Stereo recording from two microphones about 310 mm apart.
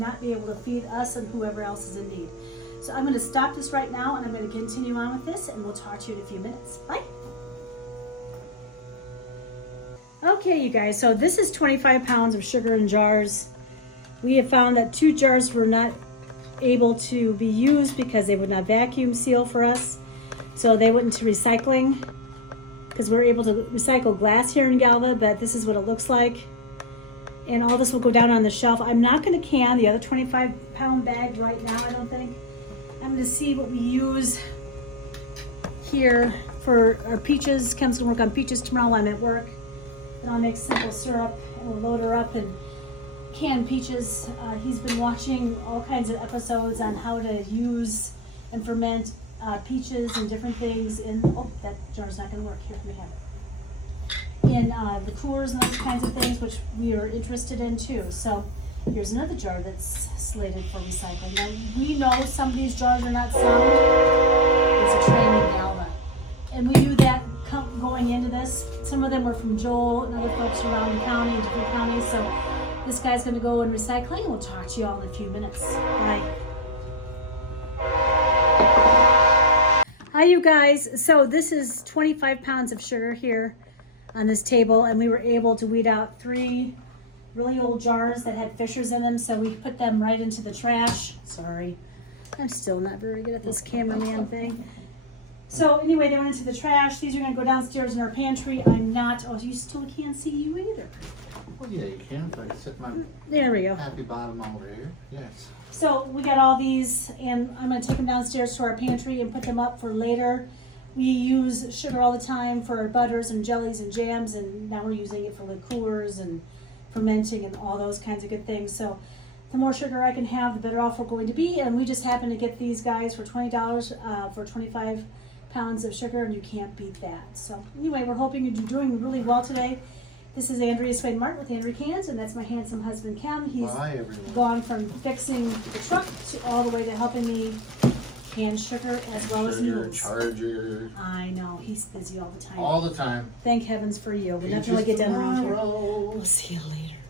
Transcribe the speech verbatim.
not be able to feed us and whoever else is in need. So I'm going to stop this right now, and I'm going to continue on with this, and we'll talk to you in a few minutes. Bye. Okay, you guys, so this is twenty-five pounds of sugar in jars. We have found that two jars were not able to be used because they would not vacuum seal for us. So they went into recycling, because we're able to recycle glass here in Galva, but this is what it looks like. And all this will go down on the shelf. I'm not going to can the other twenty-five pound bag right now, I don't think. I'm going to see what we use here for our peaches. Kim's going to work on peaches tomorrow while I'm at work. And I'll make simple syrup, and we'll load her up and can peaches. Uh, he's been watching all kinds of episodes on how to use and ferment uh, peaches and different things in, oh, that jar's not going to work. Here, let me have it. In uh, the coolers and those kinds of things, which we are interested in too. So here's another jar that's slated for recycling. Now, we know some of these jars are not sound. It's a training Galva. And we knew that going into this. Some of them were from Joel and other folks around the county and different counties. So this guy's going to go in recycling, and we'll talk to you all in a few minutes. Bye. Hi, you guys. So this is twenty-five pounds of sugar here on this table, and we were able to weed out three really old jars that had fissures in them, so we put them right into the trash. Sorry, I'm still not very good at this cameraman thing. So anyway, they went into the trash. These are going to go downstairs in our pantry. I'm not, oh, you still can't see you either. Well, yeah, you can. If I set my there we go. Happy bottom over here. Yes. So we got all these, and I'm going to take them downstairs to our pantry and put them up for later. We use sugar all the time for our butters and jellies and jams, and now we're using it for liqueurs and fermenting and all those kinds of good things. So the more sugar I can have, the better off we're going to be. And we just happen to get these guys for twenty dollars uh, for twenty-five pounds of sugar, and you can't beat that. So anyway, we're hoping you're doing really well today. This is Andrea Swain Martin with Andrea Cans, and that's my handsome husband Ken. He's Bye, gone from fixing the truck to all the way to helping me can sugar as well as meals. Charger. I know, he's busy all the time. All the time. Thank heavens for you. We never really get done around here. We'll see you later.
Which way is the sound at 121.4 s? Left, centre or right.
Centre.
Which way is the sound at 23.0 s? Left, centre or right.
Centre.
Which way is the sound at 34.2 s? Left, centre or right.
Left.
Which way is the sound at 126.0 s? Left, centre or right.
Centre.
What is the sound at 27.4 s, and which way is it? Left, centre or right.
A woman's voice, centre.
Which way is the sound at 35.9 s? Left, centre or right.
Left.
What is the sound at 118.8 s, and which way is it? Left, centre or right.
A woman's voice, centre.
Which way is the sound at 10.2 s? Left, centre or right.
Left.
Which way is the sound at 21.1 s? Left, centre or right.
Centre.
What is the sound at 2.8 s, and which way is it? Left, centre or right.
A woman's voice, centre.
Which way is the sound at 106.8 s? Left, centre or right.
Centre.